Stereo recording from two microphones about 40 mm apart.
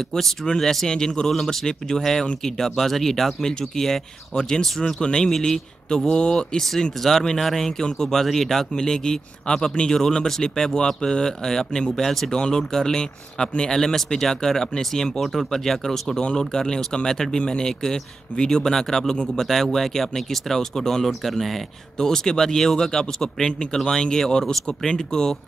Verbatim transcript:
कुछ स्टूडेंट्स ऐसे हैं जिनको रोल नंबर स्लिप जो है उनकी बाज़ारी डाक मिल चुकी है, और जिन स्टूडेंट्स को नहीं मिली तो वो इस इंतज़ार में ना रहें कि उनको बाज़ारी डाक मिलेगी। आप अपनी जो रोल नंबर स्लिप है वो आप अपने मोबाइल से डाउनलोड कर लें, अपने एल एम एस पे जाकर अपने सी एम पोर्टल पर जाकर उसको डाउनलोड कर लें। उसका मेथड भी मैंने एक वीडियो बनाकर आप लोगों को बताया हुआ है कि आपने किस तरह उसको डाउनलोड करना है। तो उसके बाद ये होगा कि आप उसको प्रिंट निकलवाएंगे और उसको प्रिंट को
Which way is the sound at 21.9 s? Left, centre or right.
Centre.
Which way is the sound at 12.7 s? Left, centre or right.
Centre.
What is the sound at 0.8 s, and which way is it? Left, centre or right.
Speech, centre.